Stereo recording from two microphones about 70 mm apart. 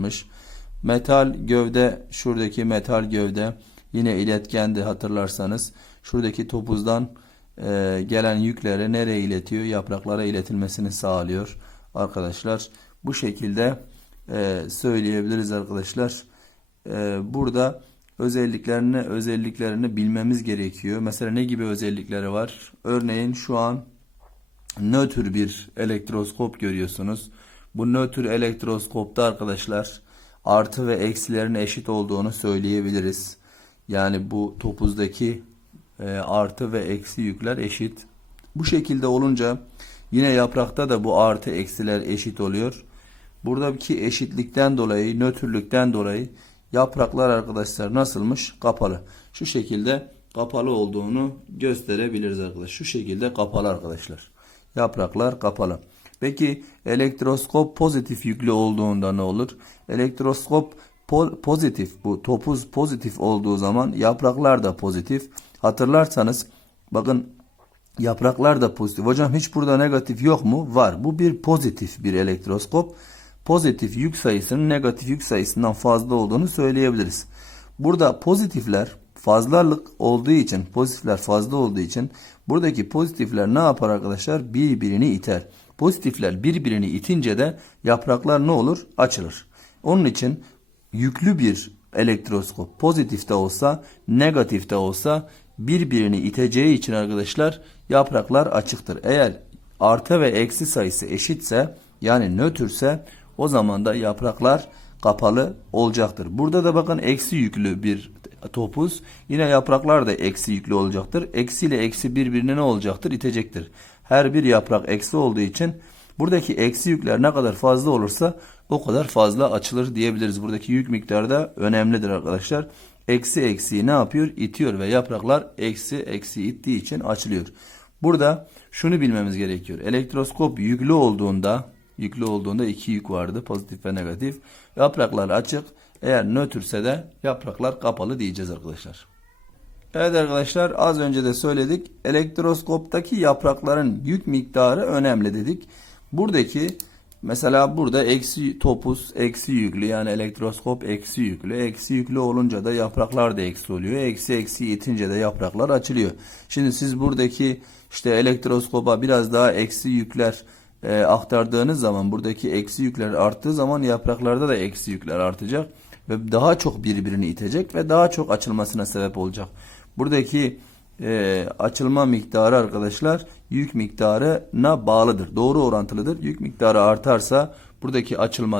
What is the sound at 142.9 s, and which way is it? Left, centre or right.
Speech, left.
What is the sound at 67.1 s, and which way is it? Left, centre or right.
Speech, left.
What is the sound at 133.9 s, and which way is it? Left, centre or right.
Speech, left.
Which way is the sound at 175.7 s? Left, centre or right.
Left.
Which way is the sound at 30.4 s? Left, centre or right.
Left.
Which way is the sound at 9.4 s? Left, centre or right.
Left.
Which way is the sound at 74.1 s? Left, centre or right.
Left.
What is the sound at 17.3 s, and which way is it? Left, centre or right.
Speech, left.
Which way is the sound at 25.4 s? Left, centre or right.
Left.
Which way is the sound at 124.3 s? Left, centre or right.
Centre.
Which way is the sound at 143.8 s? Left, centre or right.
Left.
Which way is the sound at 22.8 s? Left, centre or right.
Left.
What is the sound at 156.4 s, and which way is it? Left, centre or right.
A man's voice, left.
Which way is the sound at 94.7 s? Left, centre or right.
Centre.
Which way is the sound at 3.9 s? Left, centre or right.
Left.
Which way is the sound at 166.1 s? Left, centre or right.
Left.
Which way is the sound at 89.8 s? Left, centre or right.
Left.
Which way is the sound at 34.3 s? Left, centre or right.
Left.